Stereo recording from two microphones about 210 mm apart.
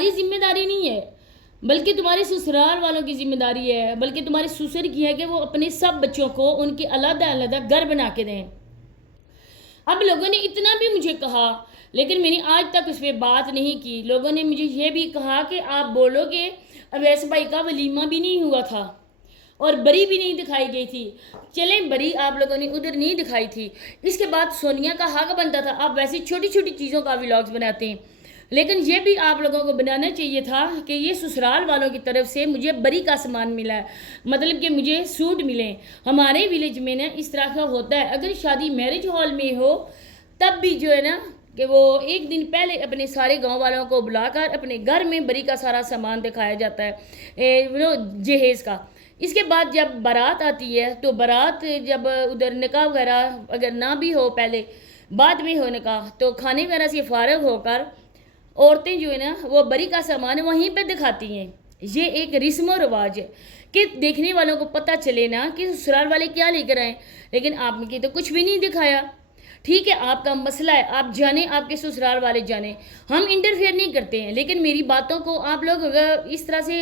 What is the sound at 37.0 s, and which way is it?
A woman's voice, 30° right (ahead or behind).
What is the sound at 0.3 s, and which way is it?
A woman's voice, 50° right (ahead or behind).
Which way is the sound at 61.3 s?
25° right (ahead or behind).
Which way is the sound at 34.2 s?
50° right (ahead or behind).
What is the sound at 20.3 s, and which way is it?
A woman's voice, 30° right (ahead or behind).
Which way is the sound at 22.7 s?
50° right (ahead or behind).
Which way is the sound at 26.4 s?
45° right (ahead or behind).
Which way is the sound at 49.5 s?
45° right (ahead or behind).